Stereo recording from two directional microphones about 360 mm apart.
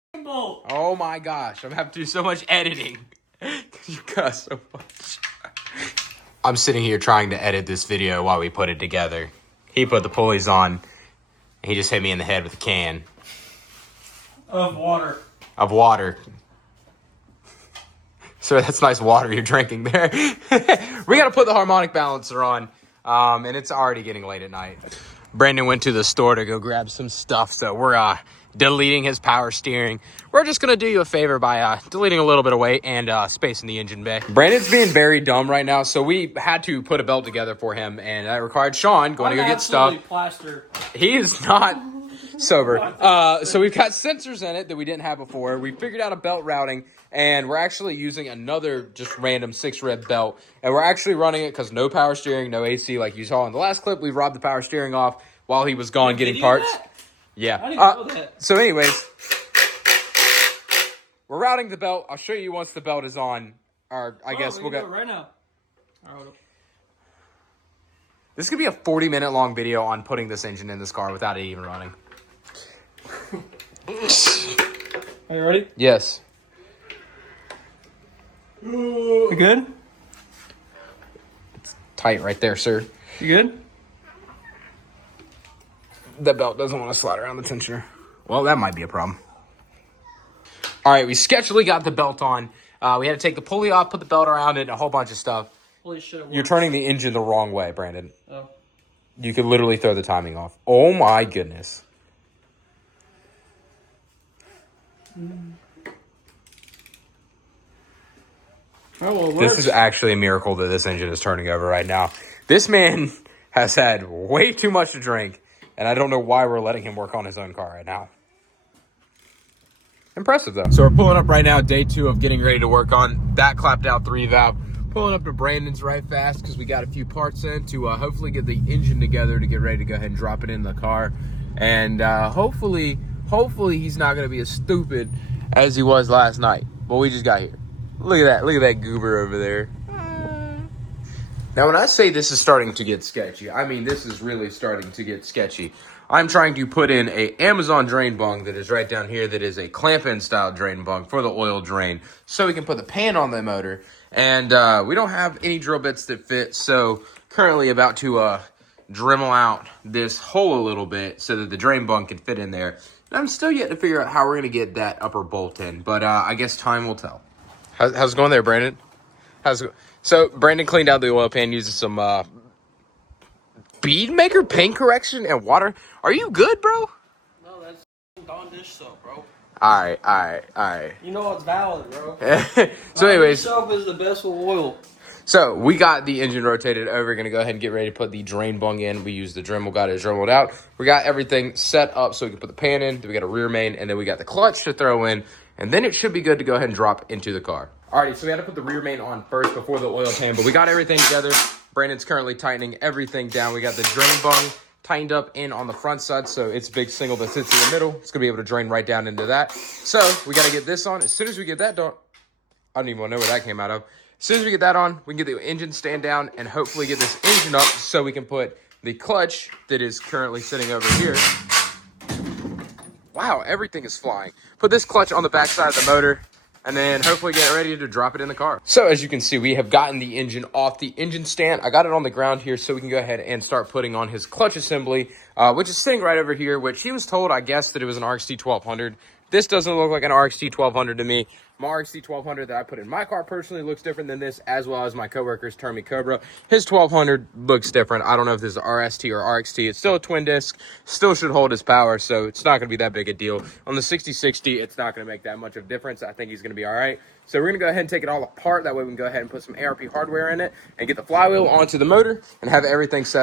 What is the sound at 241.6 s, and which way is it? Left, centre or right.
Speech, centre.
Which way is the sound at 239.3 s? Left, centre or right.
Centre.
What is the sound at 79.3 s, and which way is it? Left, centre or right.
Speech, centre.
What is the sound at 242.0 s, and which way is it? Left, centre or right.
Speech, centre.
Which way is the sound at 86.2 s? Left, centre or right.
Centre.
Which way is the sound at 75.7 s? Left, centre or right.
Centre.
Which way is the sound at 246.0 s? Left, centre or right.
Centre.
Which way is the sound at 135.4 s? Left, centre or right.
Centre.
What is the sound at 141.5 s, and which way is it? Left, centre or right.
Speech, centre.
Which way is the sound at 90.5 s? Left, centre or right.
Centre.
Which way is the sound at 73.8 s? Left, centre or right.
Centre.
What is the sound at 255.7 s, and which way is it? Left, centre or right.
Speech, centre.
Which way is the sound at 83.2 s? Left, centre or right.
Right.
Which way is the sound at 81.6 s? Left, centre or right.
Centre.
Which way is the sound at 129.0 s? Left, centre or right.
Centre.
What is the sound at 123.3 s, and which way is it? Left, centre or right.
Speech, centre.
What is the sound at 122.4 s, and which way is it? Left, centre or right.
Speech, right.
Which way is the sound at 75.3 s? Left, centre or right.
Centre.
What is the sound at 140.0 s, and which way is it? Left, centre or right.
Cat, centre.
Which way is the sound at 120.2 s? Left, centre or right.
Centre.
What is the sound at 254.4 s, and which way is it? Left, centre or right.
Speech, right.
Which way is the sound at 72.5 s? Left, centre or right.
Centre.